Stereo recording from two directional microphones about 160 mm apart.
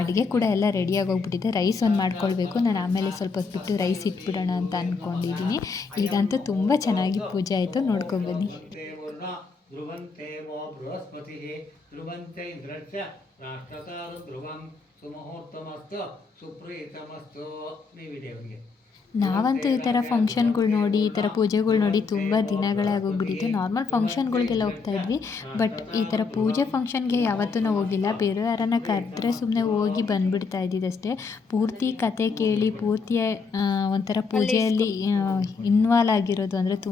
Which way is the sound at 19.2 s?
20° left (ahead or behind).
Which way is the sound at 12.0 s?
60° left (ahead or behind).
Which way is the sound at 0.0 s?
20° left (ahead or behind).